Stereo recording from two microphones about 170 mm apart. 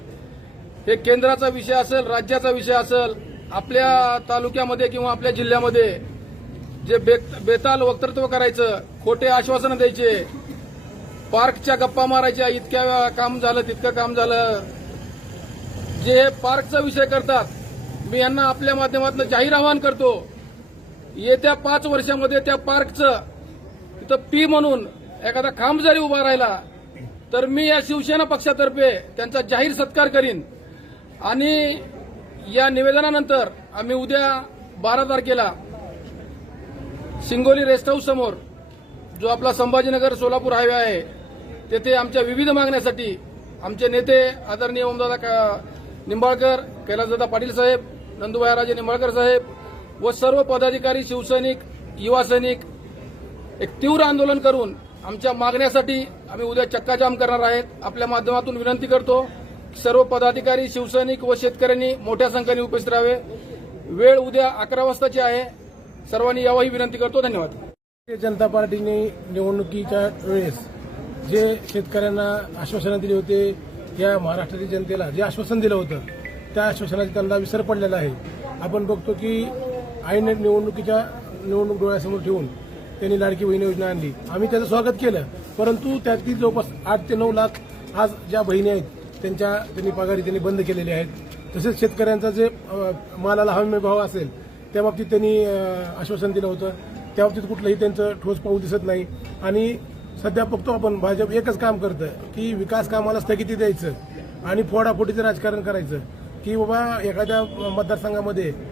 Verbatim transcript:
हे केंद्राचा विषय असेल, राज्याचा विषय असेल, आपल्या तालुक्यामध्ये किंवा आपल्या जिल्ह्यामध्ये जे बेताल वक्तृत्व करायचं, खोटे आश्वासनं द्यायचे, पार्कच्या गप्पा मारायच्या, इतक्या काम झालं तितकं काम झालं, जे पार्कचा विषय करतात, मी यांना आपल्या माध्यमातून जाहीर आवाहन करतो, येत्या पाच वर्षामध्ये त्या पार्कचं तिथं पी म्हणून एखादा खांब जरी उभा राहिला तर मी या शिवसेना पक्षातर्फे त्यांचा जाहीर सत्कार करीन. आणि या निवेदनानंतर आम्ही उद्या बारा तारखेला शिंगोली रेस्ट हाऊस समोर, जो आपला संभाजीनगर सोलापूर हायवे आहे, तेथे आमच्या विविध मागण्यासाठी आमचे नेते आदरणीय ओमदादा निंबाळकर, कैलासदादा पाटील साहेब, नंदुबाईराजे निंबाळकर साहेब व सर्व पदाधिकारी, शिवसैनिक, युवा सैनिक एक तीव्र आंदोलन करून आमच्या मागण्यासाठी आम्ही उद्या चक्काजाम करणार आहेत. आपल्या माध्यमातून विनंती करतो सर्व पदाधिकारी, शिवसैनिक व शेतकऱ्यांनी मोठ्या संख्येने उपस्थित राहावे. वेळ उद्या अकरा वाजताची आहे. सर्वांनी यावंही विनंती करतो. धन्यवाद. भारतीय जनता पार्टीने निवडणुकीच्या वेळेस जे शेतकऱ्यांना आश्वासनं दिली होते, या महाराष्ट्रातील जनतेला जे आश्वासन दिलं होतं त्या आश्वासनाचा त्यांना विसर पडलेला आहे. आपण बघतो की ऐन निवडणुकीच्या निवडणूक डोळ्यासमोर ठेवून त्यांनी लाडकी बहीण योजना आणली. आम्ही त्याचं स्वागत केलं, परंतु त्यातील जवळपास आठ ते नऊ लाख आज ज्या बहिणी आहेत त्यांच्या त्यांनी पगारी त्यांनी बंद केलेले आहेत. तसेच शेतकऱ्यांचा जे मालाला हमी भाव असेल त्या बाबतीत त्यांनी आश्वासन दिलं होतं, त्या बाबतीत कुठलंही त्यांचं ठोस पाऊल दिसत नाही. आणि सध्या बघतो आपण भाजप एकच काम करतं की विकास कामाला स्थगिती द्यायचं आणि फोडाफोडीचं राजकारण करायचं की बाबा एखाद्या मतदारसंघामध्ये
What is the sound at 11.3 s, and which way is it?
A man's voice, 30° left (ahead or behind).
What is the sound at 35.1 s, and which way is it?
Speech, 30° left (ahead or behind).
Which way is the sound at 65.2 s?
35° left (ahead or behind).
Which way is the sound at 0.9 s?
30° left (ahead or behind).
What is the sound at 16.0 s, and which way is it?
A man's voice, 35° left (ahead or behind).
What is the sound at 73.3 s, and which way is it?
Music, 30° left (ahead or behind).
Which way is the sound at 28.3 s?
35° left (ahead or behind).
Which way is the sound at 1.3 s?
5° left (ahead or behind).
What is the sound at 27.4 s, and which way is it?
A man's voice, 10° left (ahead or behind).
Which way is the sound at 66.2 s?
10° left (ahead or behind).